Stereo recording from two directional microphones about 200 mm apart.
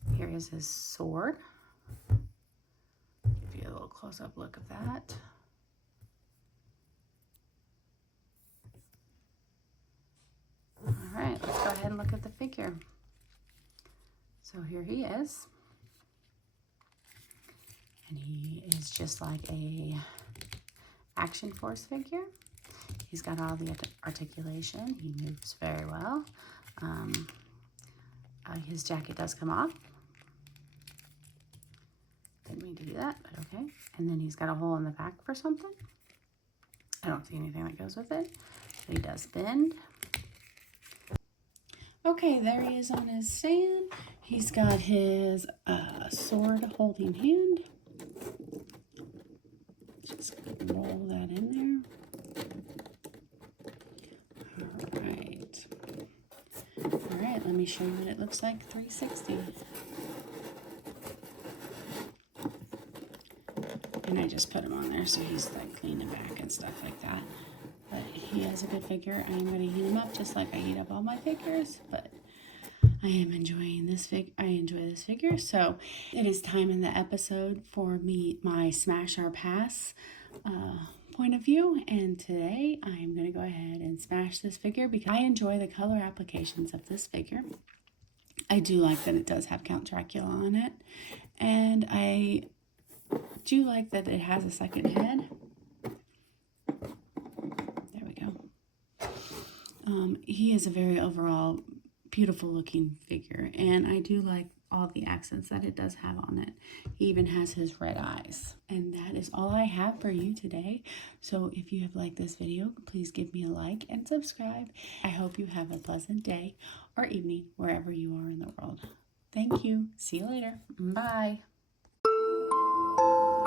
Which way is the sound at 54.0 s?
35° right (ahead or behind).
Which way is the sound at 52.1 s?
5° left (ahead or behind).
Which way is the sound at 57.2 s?
40° right (ahead or behind).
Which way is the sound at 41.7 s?
40° right (ahead or behind).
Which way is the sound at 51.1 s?
35° right (ahead or behind).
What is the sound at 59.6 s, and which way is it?
Vehicle, centre (ahead or behind).